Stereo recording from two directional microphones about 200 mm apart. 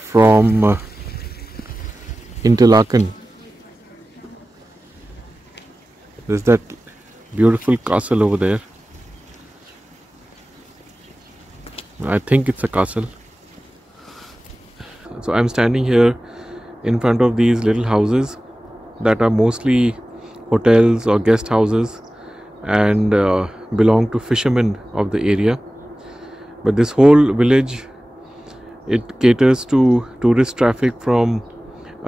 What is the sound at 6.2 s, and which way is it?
Speech, 15° right (ahead or behind).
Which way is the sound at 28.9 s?
5° right (ahead or behind).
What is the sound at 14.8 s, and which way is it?
Speech, 5° right (ahead or behind).